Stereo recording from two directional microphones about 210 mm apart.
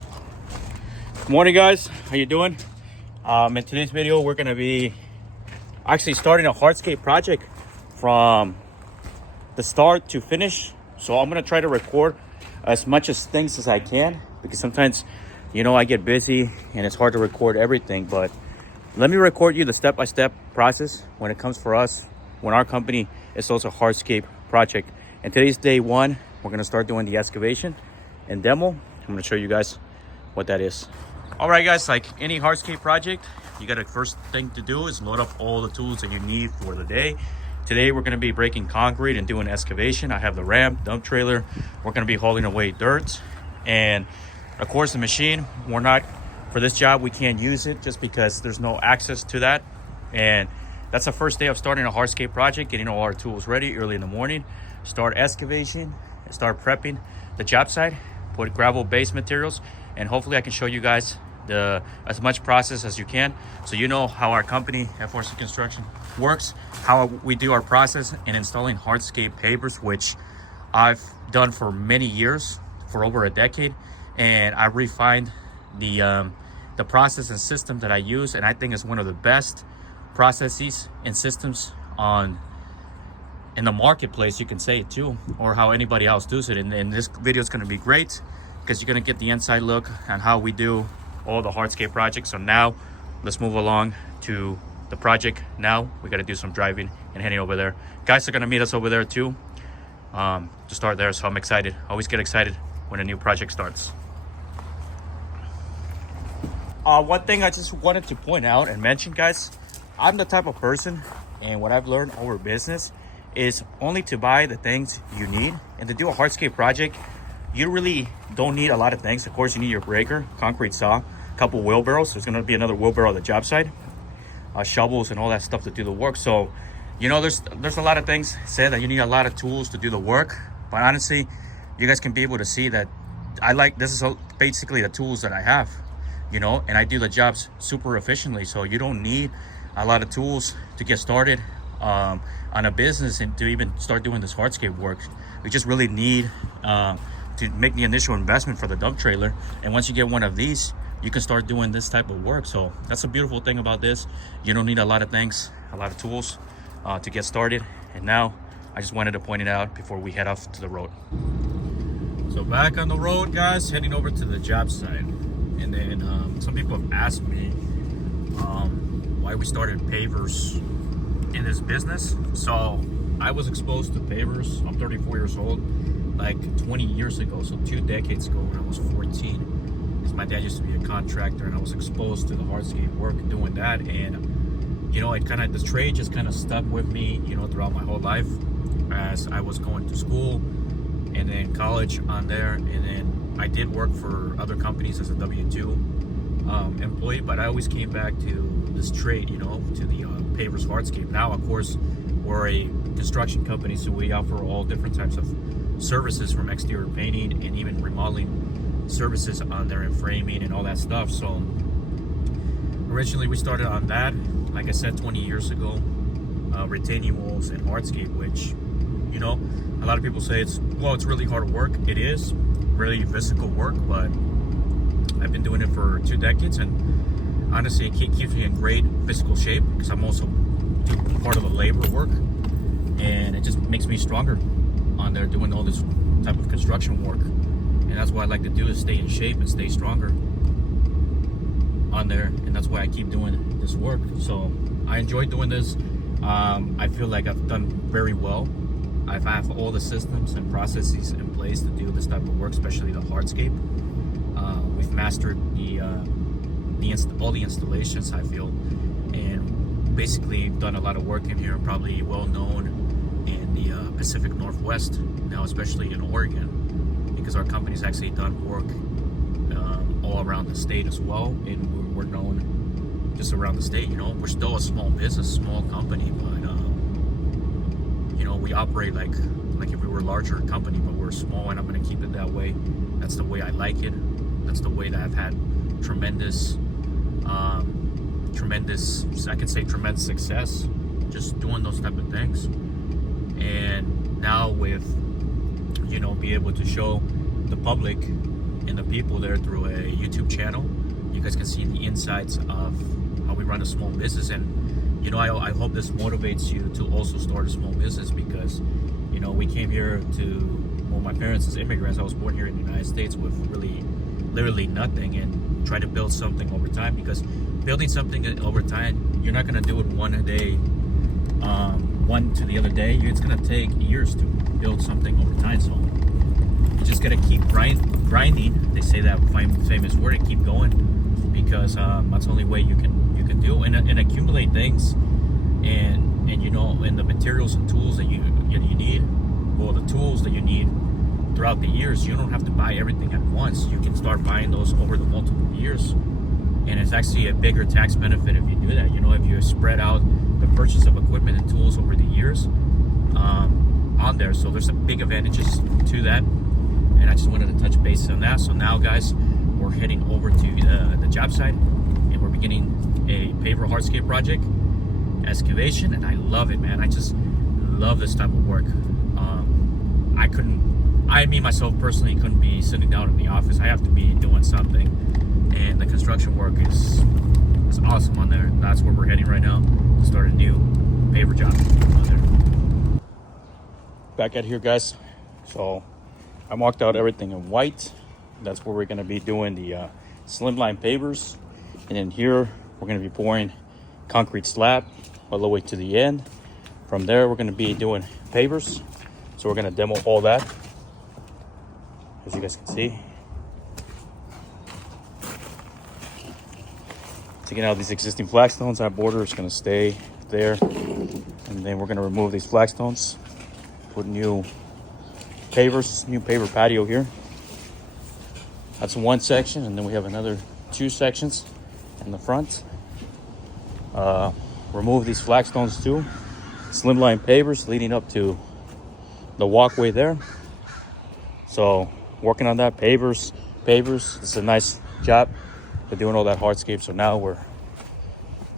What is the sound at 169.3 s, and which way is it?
Speech, 15° right (ahead or behind).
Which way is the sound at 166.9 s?
15° right (ahead or behind).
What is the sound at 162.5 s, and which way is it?
Speech, 15° right (ahead or behind).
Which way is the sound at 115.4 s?
15° left (ahead or behind).